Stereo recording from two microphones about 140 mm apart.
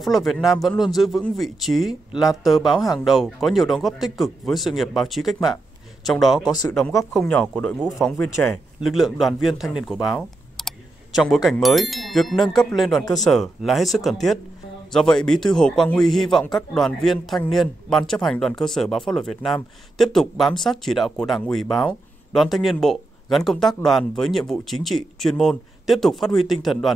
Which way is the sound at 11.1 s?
Centre (ahead or behind).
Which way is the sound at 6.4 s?
30° left (ahead or behind).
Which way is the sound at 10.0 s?
5° left (ahead or behind).